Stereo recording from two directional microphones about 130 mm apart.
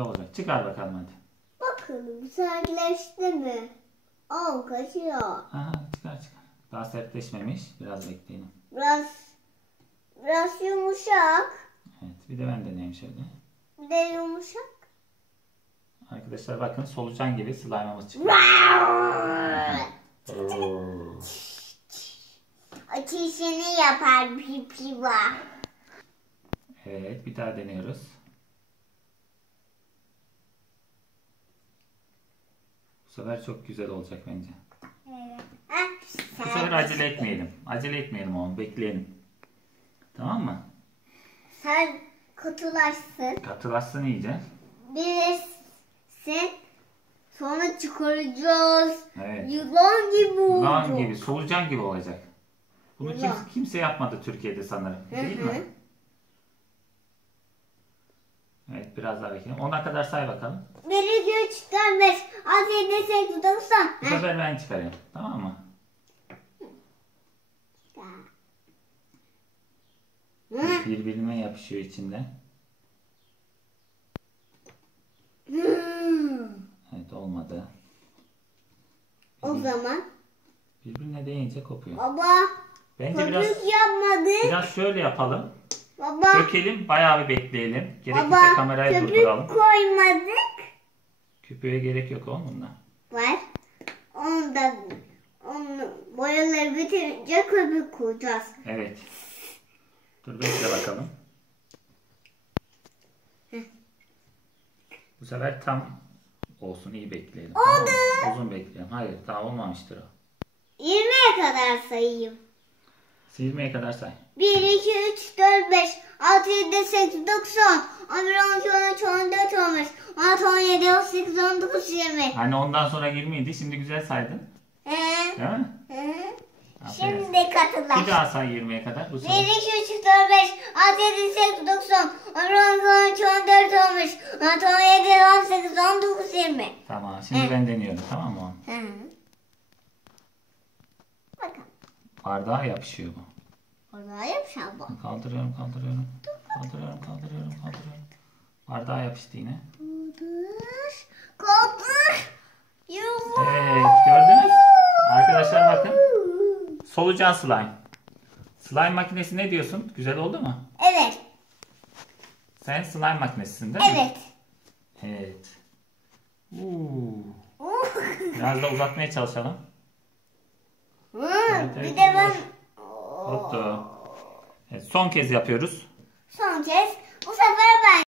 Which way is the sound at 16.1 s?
Centre (ahead or behind).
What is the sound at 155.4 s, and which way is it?
Speech, 15° left (ahead or behind).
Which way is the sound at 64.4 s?
5° right (ahead or behind).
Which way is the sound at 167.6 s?
15° right (ahead or behind).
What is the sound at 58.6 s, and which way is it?
Speech, centre (ahead or behind).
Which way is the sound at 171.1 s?
10° right (ahead or behind).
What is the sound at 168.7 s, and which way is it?
Speech, 15° left (ahead or behind).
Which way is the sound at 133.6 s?
10° right (ahead or behind).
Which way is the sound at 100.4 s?
10° right (ahead or behind).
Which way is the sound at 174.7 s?
30° left (ahead or behind).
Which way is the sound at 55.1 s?
15° right (ahead or behind).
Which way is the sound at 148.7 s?
15° left (ahead or behind).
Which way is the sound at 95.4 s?
15° right (ahead or behind).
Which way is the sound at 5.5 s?
Centre (ahead or behind).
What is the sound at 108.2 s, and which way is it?
A woman's voice, 5° left (ahead or behind).